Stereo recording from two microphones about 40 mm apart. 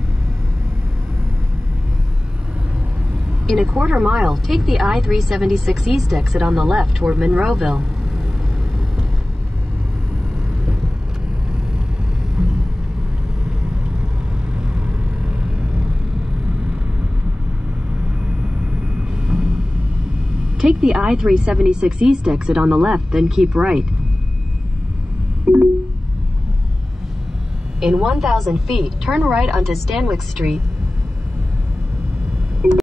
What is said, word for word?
In a quarter mile, take the I three seventy-six East exit on the left toward Monroeville. Take the I three seventy-six East exit on the left, then keep right. In one thousand feet, turn right onto Stanwix Street.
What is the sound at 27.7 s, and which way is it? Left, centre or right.
A woman's voice, centre.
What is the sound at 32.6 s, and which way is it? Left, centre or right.
A woman's voice, centre.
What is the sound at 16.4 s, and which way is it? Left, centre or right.
Vehicle, right.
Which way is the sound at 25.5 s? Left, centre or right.
Right.